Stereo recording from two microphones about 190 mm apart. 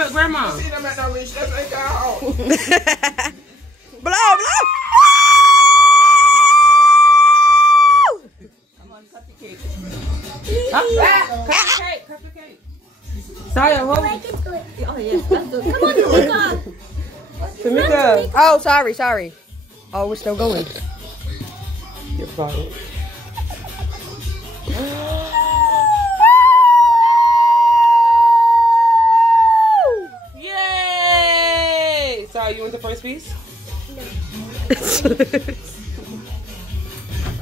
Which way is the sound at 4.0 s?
Centre (ahead or behind).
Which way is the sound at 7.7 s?
Centre (ahead or behind).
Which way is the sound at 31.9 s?
20° right (ahead or behind).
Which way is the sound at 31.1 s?
20° right (ahead or behind).